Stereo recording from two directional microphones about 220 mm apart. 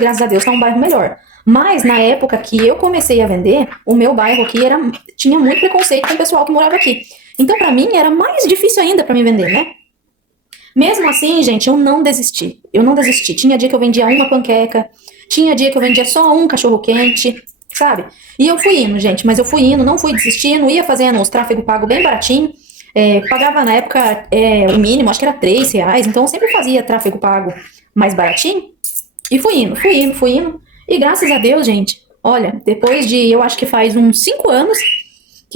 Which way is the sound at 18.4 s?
40° right (ahead or behind).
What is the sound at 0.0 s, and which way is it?
A woman's voice, 35° right (ahead or behind).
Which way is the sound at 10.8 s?
35° right (ahead or behind).